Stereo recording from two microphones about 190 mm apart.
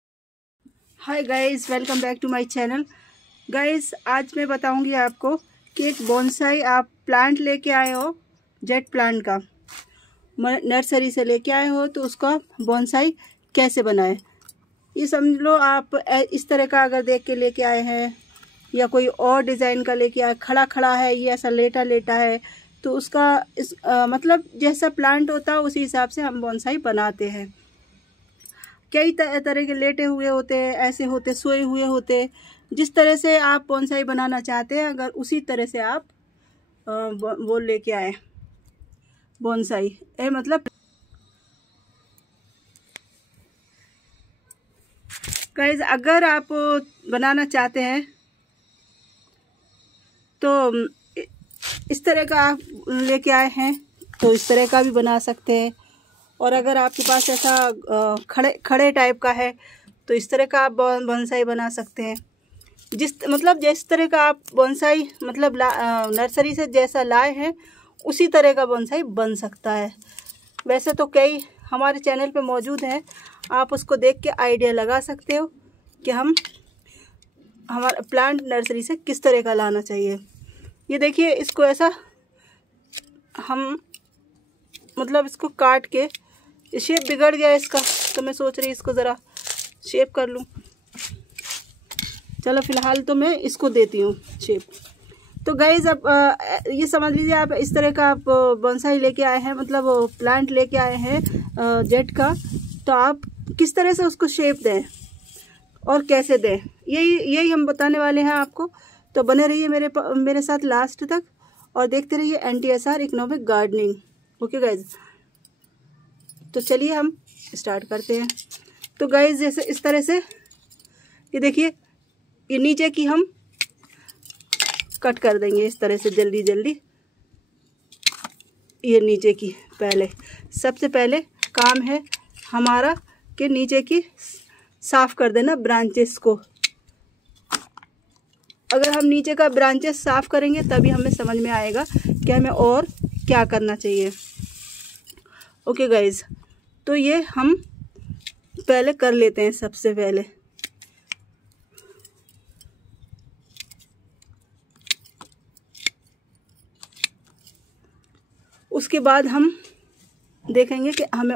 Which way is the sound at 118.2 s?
40° right (ahead or behind).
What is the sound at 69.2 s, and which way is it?
A woman's voice, 5° right (ahead or behind).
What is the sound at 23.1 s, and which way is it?
Speech, 20° left (ahead or behind).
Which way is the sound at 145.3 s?
5° right (ahead or behind).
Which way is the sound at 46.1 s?
10° left (ahead or behind).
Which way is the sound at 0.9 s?
5° right (ahead or behind).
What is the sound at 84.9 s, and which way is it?
A woman's voice, 10° right (ahead or behind).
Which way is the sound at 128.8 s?
Centre (ahead or behind).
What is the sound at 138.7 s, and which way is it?
Speech, 5° left (ahead or behind).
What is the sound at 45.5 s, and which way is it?
Speech, 10° left (ahead or behind).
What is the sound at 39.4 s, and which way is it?
Speech, 10° right (ahead or behind).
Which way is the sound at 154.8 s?
5° left (ahead or behind).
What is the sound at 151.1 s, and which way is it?
Scissors, 15° right (ahead or behind).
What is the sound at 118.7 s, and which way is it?
Speech, 10° right (ahead or behind).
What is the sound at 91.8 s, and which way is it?
Music, 45° right (ahead or behind).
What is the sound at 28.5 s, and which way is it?
Speech, 15° left (ahead or behind).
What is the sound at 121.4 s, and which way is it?
Speech, 5° left (ahead or behind).